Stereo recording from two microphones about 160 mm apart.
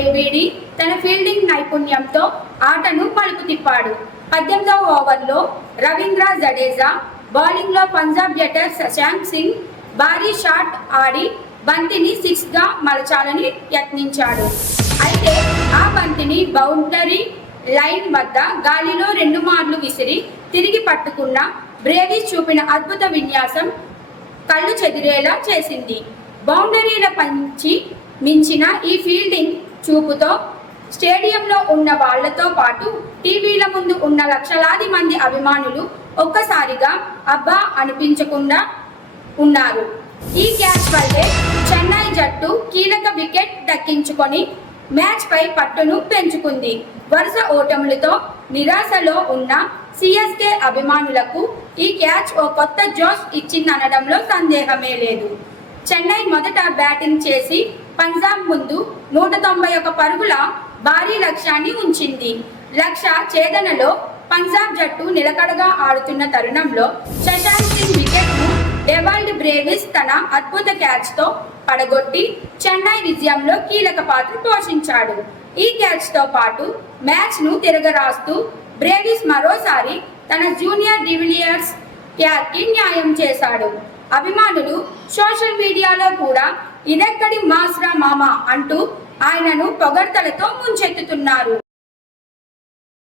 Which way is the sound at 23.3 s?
20° left (ahead or behind).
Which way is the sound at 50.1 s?
20° left (ahead or behind).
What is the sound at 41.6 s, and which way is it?
A woman's voice, 20° left (ahead or behind).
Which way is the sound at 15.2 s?
Centre (ahead or behind).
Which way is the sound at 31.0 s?
20° left (ahead or behind).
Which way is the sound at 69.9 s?
20° left (ahead or behind).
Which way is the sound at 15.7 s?
20° left (ahead or behind).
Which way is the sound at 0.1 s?
20° left (ahead or behind).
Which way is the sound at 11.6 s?
20° left (ahead or behind).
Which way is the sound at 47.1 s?
20° left (ahead or behind).